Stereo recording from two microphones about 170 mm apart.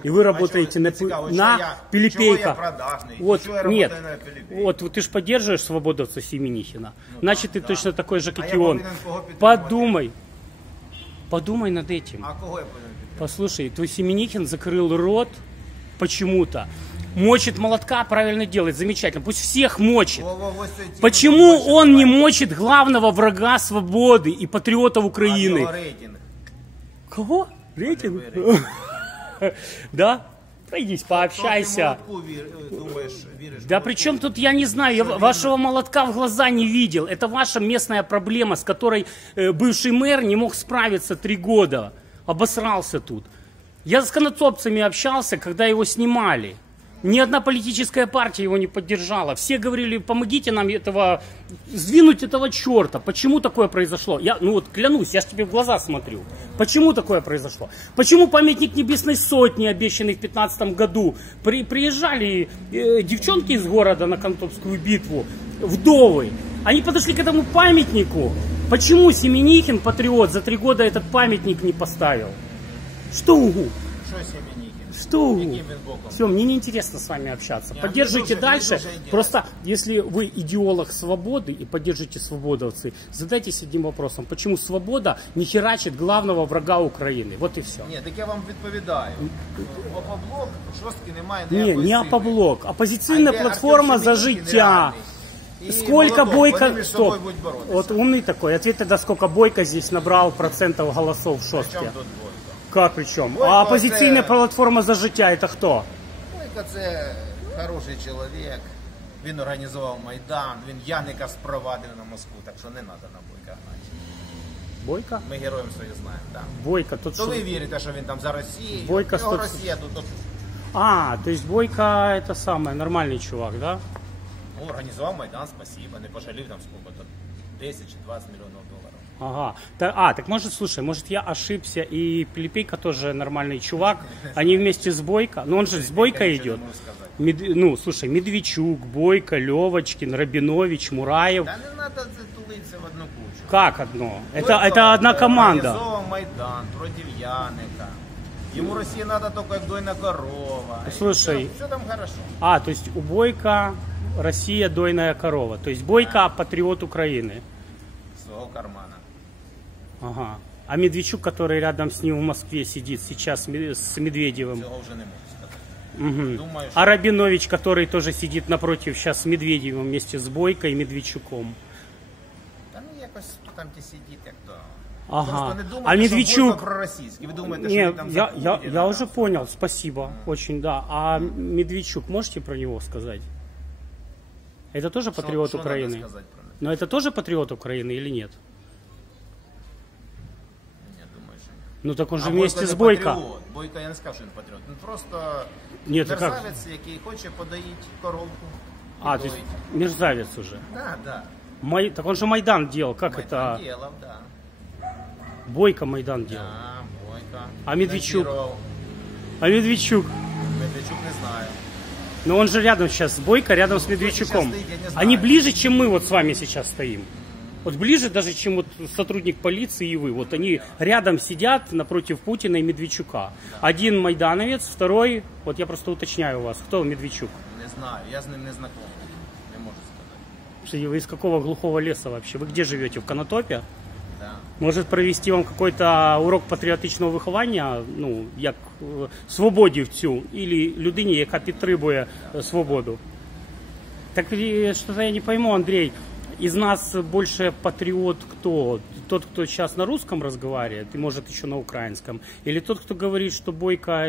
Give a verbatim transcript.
И вы работаете на, цікаво, на я, Пилипейка. Вот, нет, вот ты же поддерживаешь свободовца Семенихина. Ну, значит, да, ты да. точно такой же, как а и он. Подумай. Подумай над этим. А кого я Послушай, твой Семенихин закрыл рот почему-то. Мочит молотка, правильно делает, замечательно. Пусть всех мочит. Почему он не мочит главного врага свободы и патриотов Украины? Кого? Рейтинг? Да? Пройдись, пообщайся. Да при чем тут, я не знаю, я вашего молотка в глаза не видел. Это ваша местная проблема, с которой бывший мэр не мог справиться три года. Обосрался тут. Я с конотопцами общался, когда его снимали. Ни одна политическая партия его не поддержала. Все говорили, помогите нам этого, сдвинуть этого черта. Почему такое произошло? Я, ну вот клянусь, я же тебе в глаза смотрю. Почему такое произошло? Почему памятник Небесной Сотни, обещанный в две тысячи пятнадцатом году, при, приезжали э, девчонки из города на Конотопскую битву, вдовы. Они подошли к этому памятнику. Почему Семенихин, патриот, за три года этот памятник не поставил? Что угу? Что Семенихин? Что? Все, мне неинтересно с вами общаться. Я Поддержите не дальше. Не Просто, если вы идеолог свободы и поддержите свободовцы, задайтесь одним вопросом. Почему свобода не херачит главного врага України? Вот и все. Нет, так я вам відповідаю. Опоблок жорстко немає ніякої сили. Не, не опоблок. Оппозиционная а платформа за життя. И сколько Бойко... Стоп. Вот умный такой. Ответ тогда, сколько Бойко здесь набрал процентов голосов в Шостке. Как причем? Бойко а оппозиционная це... платформа за життя это кто? Бойко це хороший чоловік. Він організував Майдан. Він Яника спровадив на Москву. Так що не треба на Бойка гнати. Бойко? Ми героям своє знаємо. Да. Бойко. Тут То що... ви вірите, що він там за Росію. Бойко сто... Росія тут... А, то есть Бойко это самое, нормальный чувак, да? Ну, организовал Майдан, спасибо, не пожалел там сколько-то, десять-двадцать миллионов долларов. Ага, а, так может, слушай, может я ошибся, и Пилипейко тоже нормальный чувак, они вместе с Бойко, ну он же с Бойко идет. Мед, ну, слушай, Медведчук, Бойко, Левочкин, Рабинович, Мураев. Да не надо затулиться в одну кучу. Как одно? Это, это одна команда. Организовал Майдан против Яника. Ему России надо только как дойная корова. Слушай, все, все там хорошо. А, то есть у Бойко... Россия дойная корова. То есть Бойко да. патриот Украины. Своего кармана. Ага. А Медведчук, который рядом с ним в Москве сидит сейчас с Медведевым. Всего уже не могу сказать. Угу. Думаю, что... А Рабинович, который тоже сидит напротив сейчас с Медведевым вместе с Бойко и Медведчуком. Да ну якось там где сидит, как-то. Ага. Не думайте, а Медведчук... Вы думаете, Нет, что я, я, я уже понял, спасибо. Mm. Очень, да. А mm. Медведчук, можете про него сказать? Это тоже патриот что, Украины? Что Но это тоже патриот Украины или нет? Нет, думаю, что нет. Ну так он же а вместе с Бойко. Патриот. Бойко я не скажу, что он патриот. Он просто нет, мерзавец, який хоче подоить коровку. А, то есть мерзавец уже? Да, да. Май... Так он же Майдан делал, как Майдан это? Делал, да. Бойко Майдан делал? Да, Бойко. А Медведчук? А Медведчук? Медведчук не знаю. Но он же рядом сейчас с Бойко, рядом ну, с Медведчуком. Стоит, Они ближе, чем мы вот с вами сейчас стоим. Вот ближе даже, чем вот сотрудник полиции и вы. Вот они да. рядом сидят напротив Путина и Медведчука. Да. Один майдановец, второй, вот я просто уточняю у вас, кто Медведчук? Не знаю, я с ним не знаком. Не могу сказать. Вы из какого глухого леса вообще? Вы где живете? В Конотопе? Да. Может провести вам какой-то урок патріотичного виховання, ну, як свободівцю, или людині, яка підтримує свободу? Так что-то я не пойму, Андрей, из нас больше патриот кто? Тот, кто сейчас на русском разговаривает, и может еще на украинском? Или тот, кто говорит, что Бойко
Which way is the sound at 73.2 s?
15° left (ahead or behind).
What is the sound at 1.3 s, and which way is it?
A man's voice, 20° left (ahead or behind).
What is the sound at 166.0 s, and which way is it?
A man's voice, 10° right (ahead or behind).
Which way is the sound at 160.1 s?
10° right (ahead or behind).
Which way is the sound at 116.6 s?
20° left (ahead or behind).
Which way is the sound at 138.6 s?
5° right (ahead or behind).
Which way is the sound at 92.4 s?
25° left (ahead or behind).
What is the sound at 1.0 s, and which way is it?
Speech, centre (ahead or behind).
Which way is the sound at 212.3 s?
5° left (ahead or behind).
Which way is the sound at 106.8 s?
Centre (ahead or behind).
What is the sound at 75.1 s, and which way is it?
Speech, 20° left (ahead or behind).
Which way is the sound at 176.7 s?
Centre (ahead or behind).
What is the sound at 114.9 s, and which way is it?
Speech, 30° left (ahead or behind).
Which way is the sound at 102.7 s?
20° left (ahead or behind).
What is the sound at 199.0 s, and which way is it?
A man's voice, 5° left (ahead or behind).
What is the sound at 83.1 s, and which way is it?
Speech, 25° left (ahead or behind).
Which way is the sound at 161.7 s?
10° right (ahead or behind).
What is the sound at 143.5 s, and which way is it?
A man's voice, 10° right (ahead or behind).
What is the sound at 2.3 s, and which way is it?
A man's voice, 5° left (ahead or behind).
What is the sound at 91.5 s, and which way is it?
Speech, 25° left (ahead or behind).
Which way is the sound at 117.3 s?
Centre (ahead or behind).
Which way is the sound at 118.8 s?
20° left (ahead or behind).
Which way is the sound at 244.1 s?
10° left (ahead or behind).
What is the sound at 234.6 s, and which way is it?
A man's voice, 10° left (ahead or behind).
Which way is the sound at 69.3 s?
15° left (ahead or behind).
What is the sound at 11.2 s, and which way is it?
Speech, centre (ahead or behind).